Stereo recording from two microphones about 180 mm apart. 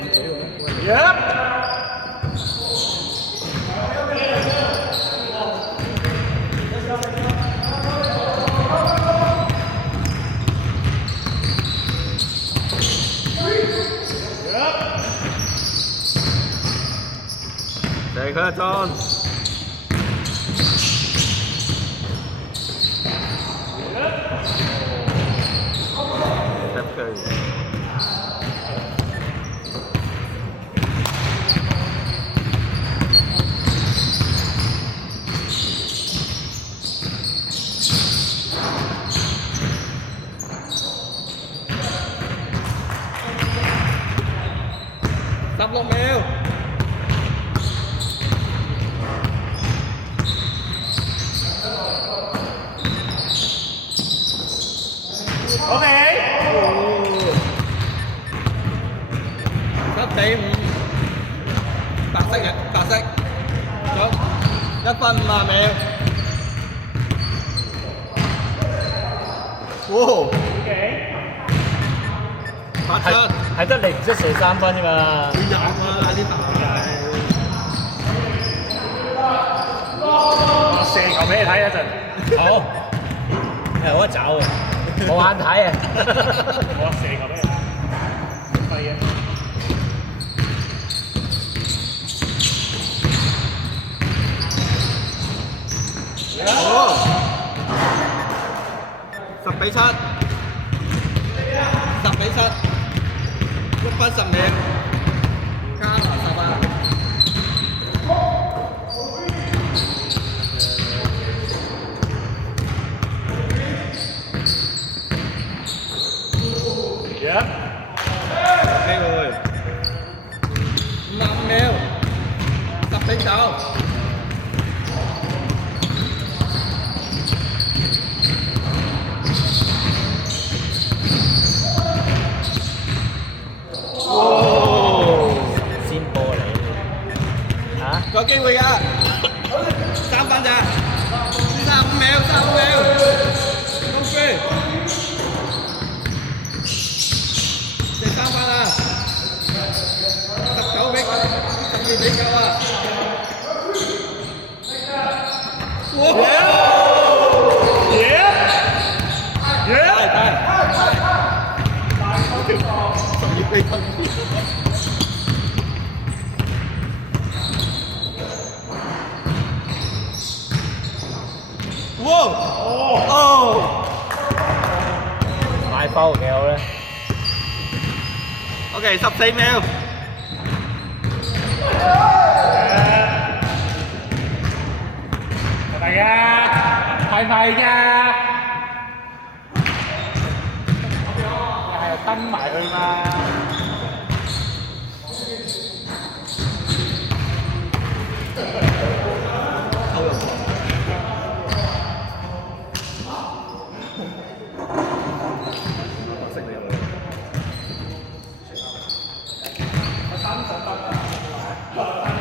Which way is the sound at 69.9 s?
20° left (ahead or behind).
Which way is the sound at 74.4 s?
30° left (ahead or behind).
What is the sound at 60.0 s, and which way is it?
Basketball bounce, 70° left (ahead or behind).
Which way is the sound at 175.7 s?
25° right (ahead or behind).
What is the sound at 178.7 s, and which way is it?
Speech, 10° left (ahead or behind).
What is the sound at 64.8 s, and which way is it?
Speech, 20° left (ahead or behind).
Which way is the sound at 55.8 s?
20° right (ahead or behind).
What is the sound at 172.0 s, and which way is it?
Basketball bounce, 30° left (ahead or behind).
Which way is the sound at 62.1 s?
75° left (ahead or behind).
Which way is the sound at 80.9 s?
15° right (ahead or behind).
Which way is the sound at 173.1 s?
15° left (ahead or behind).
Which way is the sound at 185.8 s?
45° right (ahead or behind).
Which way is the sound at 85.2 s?
25° left (ahead or behind).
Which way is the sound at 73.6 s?
10° left (ahead or behind).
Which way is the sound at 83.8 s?
65° left (ahead or behind).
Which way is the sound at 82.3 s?
60° left (ahead or behind).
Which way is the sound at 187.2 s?
25° right (ahead or behind).